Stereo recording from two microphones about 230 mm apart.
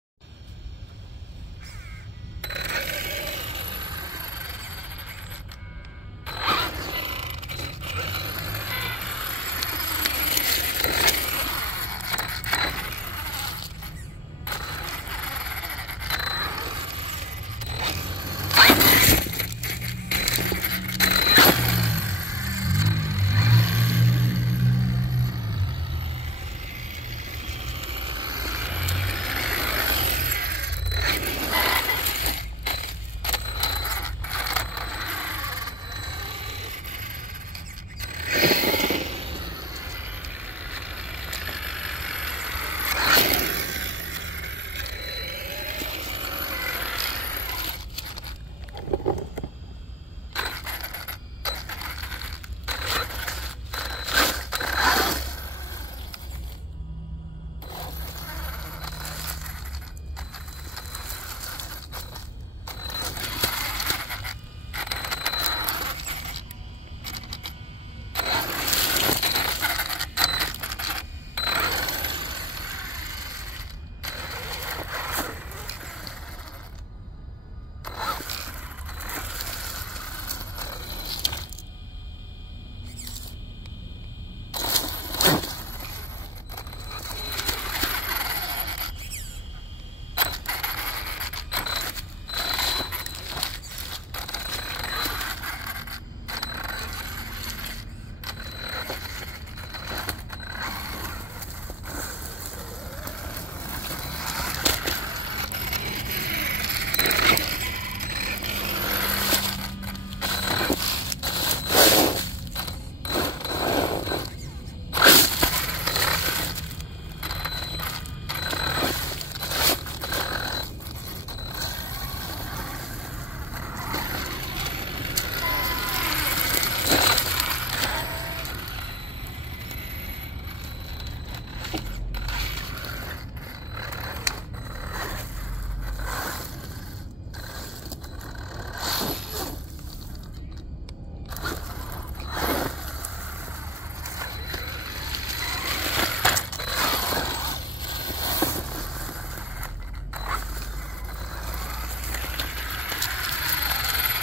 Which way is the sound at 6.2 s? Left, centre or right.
Centre.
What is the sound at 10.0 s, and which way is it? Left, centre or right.
Bicycle, left.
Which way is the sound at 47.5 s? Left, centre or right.
Left.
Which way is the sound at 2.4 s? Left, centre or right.
Right.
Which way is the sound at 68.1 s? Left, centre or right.
Right.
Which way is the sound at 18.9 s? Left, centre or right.
Left.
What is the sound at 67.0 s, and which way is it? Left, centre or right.
Camera, right.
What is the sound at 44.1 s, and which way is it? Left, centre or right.
Vehicle, right.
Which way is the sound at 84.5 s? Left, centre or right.
Centre.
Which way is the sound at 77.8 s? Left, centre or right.
Centre.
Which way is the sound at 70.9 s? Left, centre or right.
Centre.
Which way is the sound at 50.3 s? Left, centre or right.
Centre.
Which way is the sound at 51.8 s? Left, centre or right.
Centre.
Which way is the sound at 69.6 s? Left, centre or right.
Centre.